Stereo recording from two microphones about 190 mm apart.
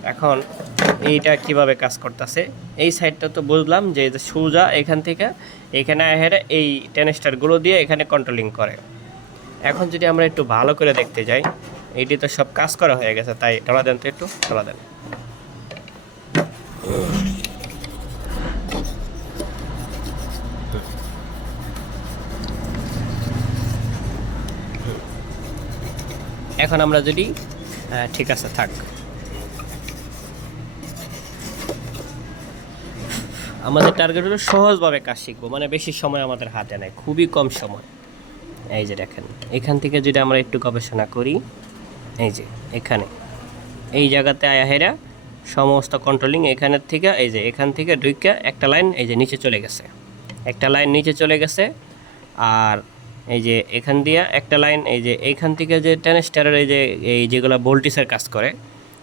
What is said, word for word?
এখন এইটা কিভাবে কাজ করতেছে, এই সাইডটা তো বুঝলাম যে সোজা এখান থেকে এখানে হেরে এই টেনস্টারগুলো দিয়ে এখানে কন্ট্রোলিং করে। এখন যদি আমরা একটু ভালো করে দেখতে যাই, এইটি তো সব কাজ করা হয়ে গেছে, তাই টলা দেন তো একটু টলা দেন। এখন আমরা যদি ঠিক আছে থাক, আমাদের টার্গেট হলো সহজভাবে কাজ শিখবো, মানে বেশি সময় আমাদের হাতে নেই, খুবই কম সময়। এই যে দেখেন এখান থেকে যদি আমরা একটু গবেষণা করি, এই যে এখানে এই জায়গাতে আয়া হেরা সমস্ত কন্ট্রোলিং এখানের থেকে এই যে এখান থেকে ঢুকে একটা লাইন এই যে নিচে চলে গেছে, একটা লাইন নিচে চলে গেছে। আর এই যে এখান দিয়ে একটা লাইন এই যে এইখান থেকে যে টেনস্টারের এই যে এই যেগুলো ভোল্টেজের কাজ করে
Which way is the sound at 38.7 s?
65° right (ahead or behind).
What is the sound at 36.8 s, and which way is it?
Speech, 70° right (ahead or behind).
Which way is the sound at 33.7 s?
70° right (ahead or behind).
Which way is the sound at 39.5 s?
65° right (ahead or behind).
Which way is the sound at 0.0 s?
60° right (ahead or behind).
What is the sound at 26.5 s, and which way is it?
Speech, 60° right (ahead or behind).